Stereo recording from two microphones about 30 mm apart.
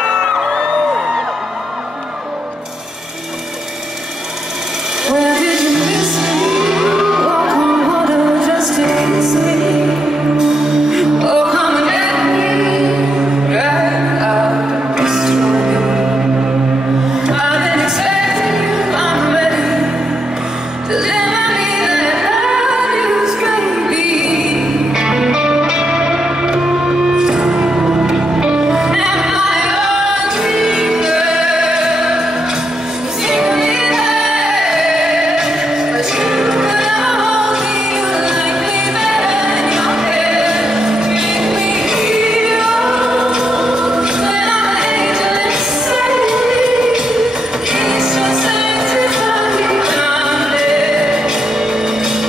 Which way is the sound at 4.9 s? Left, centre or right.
Centre.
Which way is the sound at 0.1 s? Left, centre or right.
Centre.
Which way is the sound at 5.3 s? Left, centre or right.
Centre.